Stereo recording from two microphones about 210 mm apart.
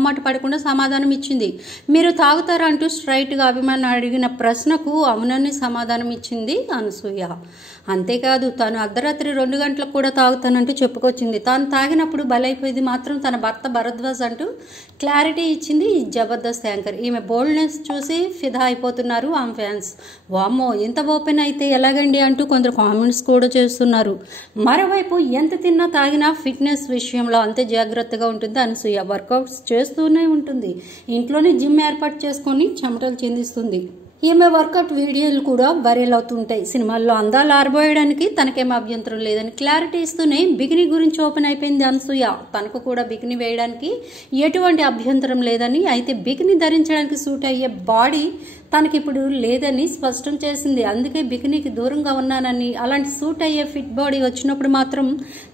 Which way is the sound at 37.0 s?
10° right (ahead or behind).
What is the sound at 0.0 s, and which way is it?
A woman's voice, centre (ahead or behind).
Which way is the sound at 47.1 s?
15° right (ahead or behind).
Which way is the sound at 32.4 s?
25° right (ahead or behind).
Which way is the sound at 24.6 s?
10° right (ahead or behind).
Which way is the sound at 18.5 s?
Centre (ahead or behind).